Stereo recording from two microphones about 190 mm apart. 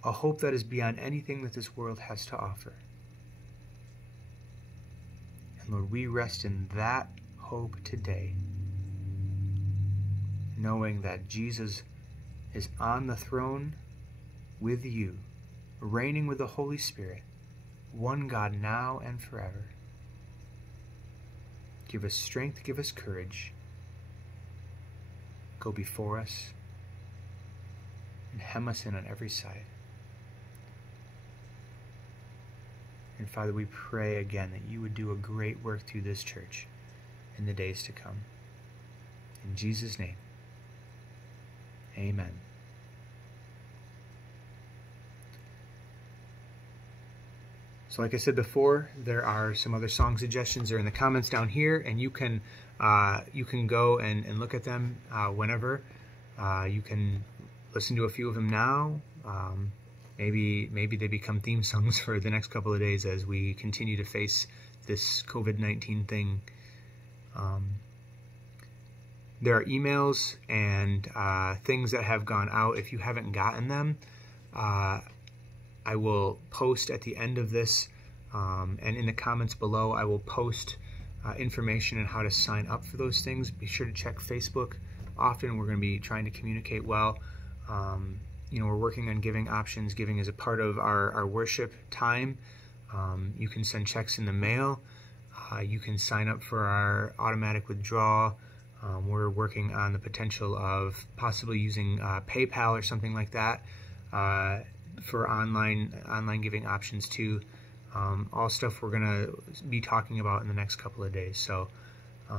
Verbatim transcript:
a hope that is beyond anything that this world has to offer. And Lord, we rest in that hope today, knowing that Jesus is on the throne with you, reigning with the Holy Spirit, one God now and forever. Give us strength, give us courage. Go before us and hem us in on every side. And Father, we pray again that you would do a great work through this church in the days to come. In Jesus' name, amen. So like I said before, there are some other song suggestions that are in the comments down here, and you can uh, you can go and, and look at them uh, whenever. Uh, you can listen to a few of them now. Um, maybe maybe they become theme songs for the next couple of days as we continue to face this COVID nineteen thing. Um, there are emails and uh, things that have gone out. If you haven't gotten them, uh, I will post at the end of this, um, and in the comments below, I will post uh, information on how to sign up for those things. Be sure to check Facebook often. We're going to be trying to communicate well. Um, you know, we're working on giving options. Giving is a part of our, our worship time. Um, you can send checks in the mail. Uh, you can sign up for our automatic withdrawal. Um, we're working on the potential of possibly using uh, PayPal or something like that. Uh, for online online giving options too. Um, all stuff we're going to be talking about in the next couple of days. So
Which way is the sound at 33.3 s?
5° left (ahead or behind).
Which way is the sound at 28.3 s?
5° left (ahead or behind).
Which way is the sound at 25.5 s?
5° left (ahead or behind).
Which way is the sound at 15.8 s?
5° left (ahead or behind).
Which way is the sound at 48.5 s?
5° left (ahead or behind).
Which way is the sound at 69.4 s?
5° left (ahead or behind).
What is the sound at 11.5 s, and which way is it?
Speech, 5° left (ahead or behind).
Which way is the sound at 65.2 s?
5° left (ahead or behind).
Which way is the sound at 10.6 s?
Centre (ahead or behind).